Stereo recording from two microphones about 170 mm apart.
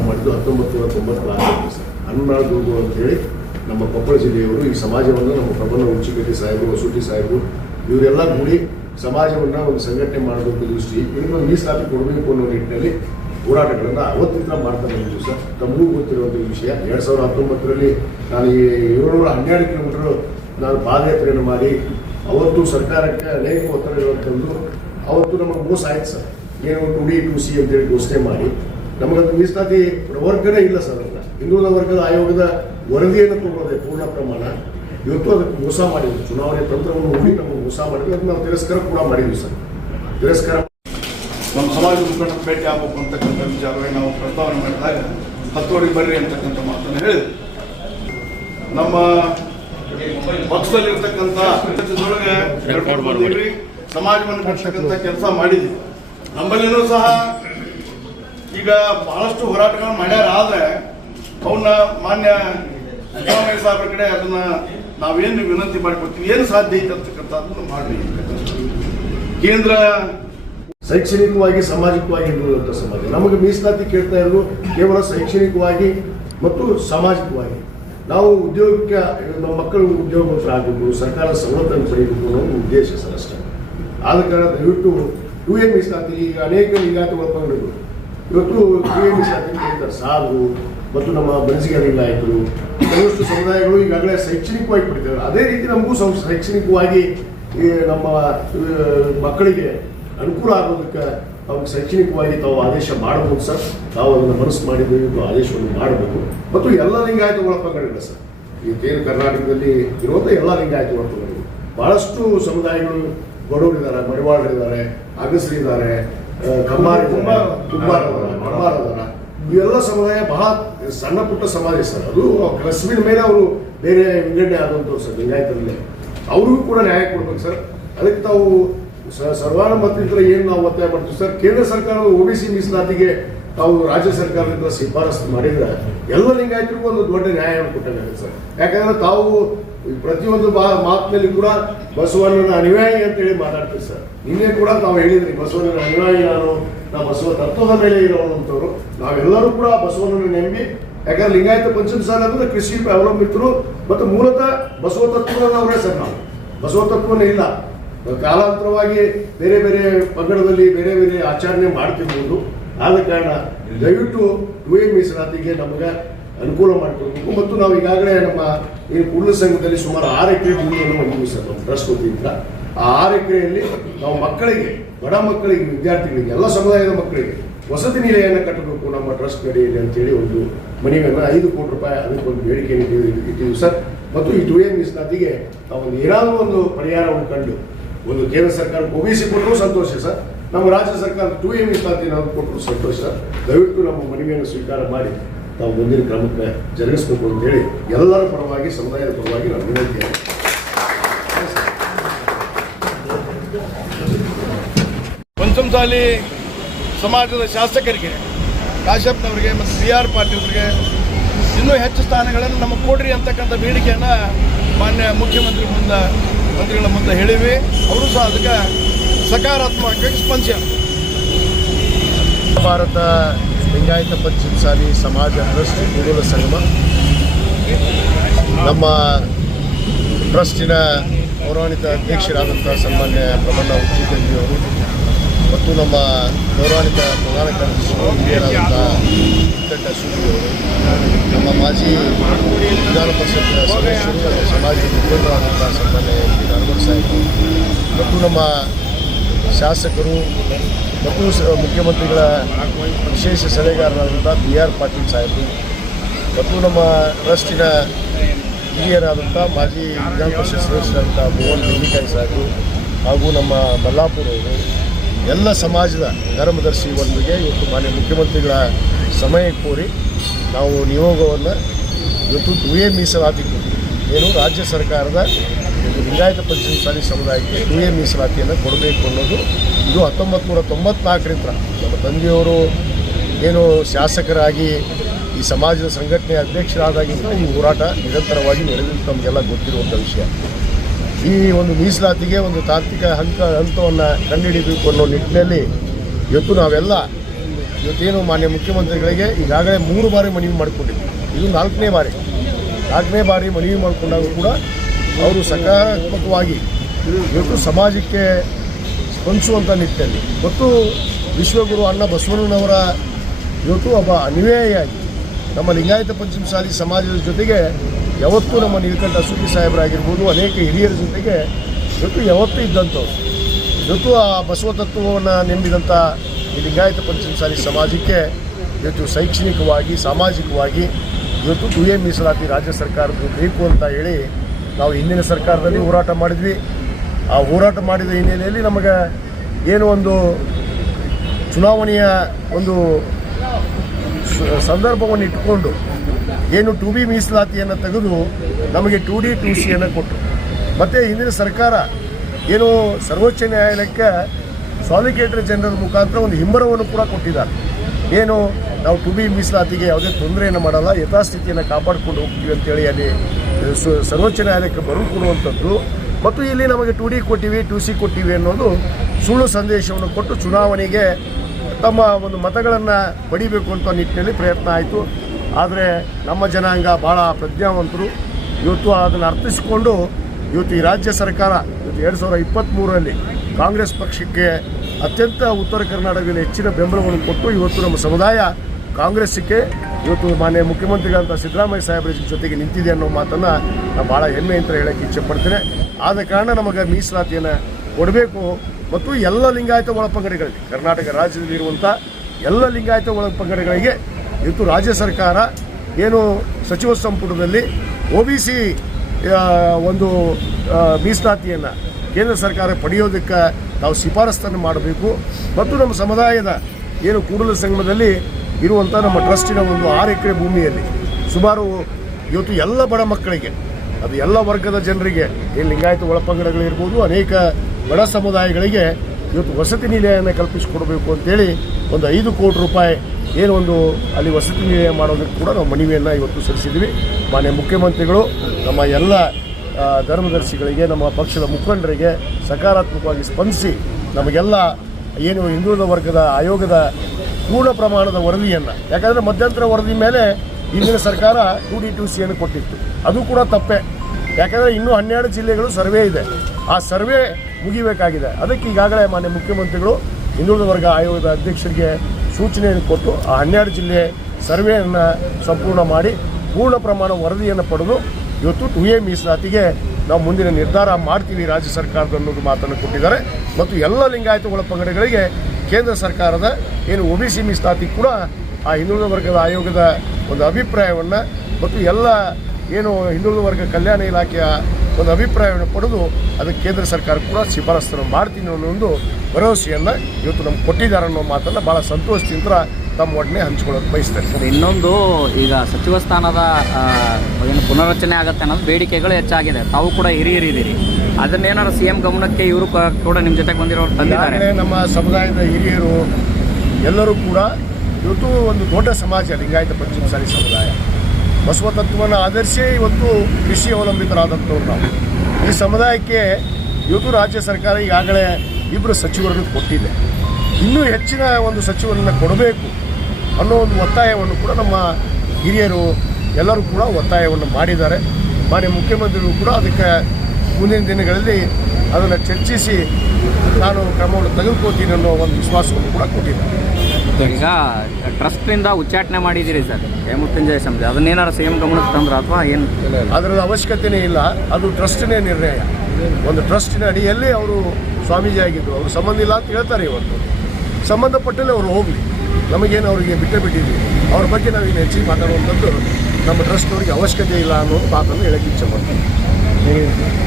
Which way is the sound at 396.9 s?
10° left (ahead or behind).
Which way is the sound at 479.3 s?
5° left (ahead or behind).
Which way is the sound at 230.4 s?
Centre (ahead or behind).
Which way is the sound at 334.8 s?
10° left (ahead or behind).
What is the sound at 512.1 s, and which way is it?
Speech, 15° left (ahead or behind).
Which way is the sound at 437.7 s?
15° left (ahead or behind).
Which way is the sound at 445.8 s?
15° left (ahead or behind).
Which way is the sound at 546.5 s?
15° left (ahead or behind).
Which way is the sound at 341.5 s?
10° left (ahead or behind).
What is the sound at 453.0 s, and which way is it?
Speech, 10° left (ahead or behind).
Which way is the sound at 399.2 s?
5° left (ahead or behind).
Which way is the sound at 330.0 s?
5° left (ahead or behind).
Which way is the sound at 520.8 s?
15° left (ahead or behind).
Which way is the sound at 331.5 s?
15° left (ahead or behind).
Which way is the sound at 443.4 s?
15° left (ahead or behind).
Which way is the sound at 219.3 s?
5° right (ahead or behind).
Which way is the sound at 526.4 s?
10° left (ahead or behind).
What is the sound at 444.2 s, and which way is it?
Speech, 10° left (ahead or behind).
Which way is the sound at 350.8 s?
20° left (ahead or behind).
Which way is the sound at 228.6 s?
5° left (ahead or behind).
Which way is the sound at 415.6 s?
10° left (ahead or behind).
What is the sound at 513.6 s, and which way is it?
Speech, 15° left (ahead or behind).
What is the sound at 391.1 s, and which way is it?
Speech, 15° left (ahead or behind).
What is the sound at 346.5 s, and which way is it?
Speech, 10° left (ahead or behind).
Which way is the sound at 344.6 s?
10° left (ahead or behind).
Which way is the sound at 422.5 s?
5° left (ahead or behind).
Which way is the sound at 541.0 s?
15° left (ahead or behind).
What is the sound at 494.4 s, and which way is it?
Speech, 15° left (ahead or behind).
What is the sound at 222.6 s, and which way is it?
Speech, 10° left (ahead or behind).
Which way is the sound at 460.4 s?
10° left (ahead or behind).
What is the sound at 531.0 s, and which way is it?
Speech, 10° left (ahead or behind).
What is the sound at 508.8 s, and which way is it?
Speech, 15° left (ahead or behind).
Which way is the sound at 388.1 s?
10° left (ahead or behind).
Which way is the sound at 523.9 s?
10° left (ahead or behind).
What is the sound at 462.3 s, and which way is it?
Speech, 15° left (ahead or behind).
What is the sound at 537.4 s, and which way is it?
Speech, 10° left (ahead or behind).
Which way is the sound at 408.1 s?
5° left (ahead or behind).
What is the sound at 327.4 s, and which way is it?
Speech, centre (ahead or behind).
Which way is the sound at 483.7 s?
10° left (ahead or behind).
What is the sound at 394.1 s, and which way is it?
Speech, 10° left (ahead or behind).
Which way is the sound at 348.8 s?
15° left (ahead or behind).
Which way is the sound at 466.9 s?
15° left (ahead or behind).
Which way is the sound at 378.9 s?
10° left (ahead or behind).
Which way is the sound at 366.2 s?
5° left (ahead or behind).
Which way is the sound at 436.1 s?
10° left (ahead or behind).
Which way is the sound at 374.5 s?
10° left (ahead or behind).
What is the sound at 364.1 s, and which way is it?
Speech, 10° left (ahead or behind).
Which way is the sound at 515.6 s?
15° left (ahead or behind).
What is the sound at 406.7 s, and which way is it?
A man's voice, 10° left (ahead or behind).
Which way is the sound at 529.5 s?
5° left (ahead or behind).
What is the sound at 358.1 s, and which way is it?
Speech, 15° left (ahead or behind).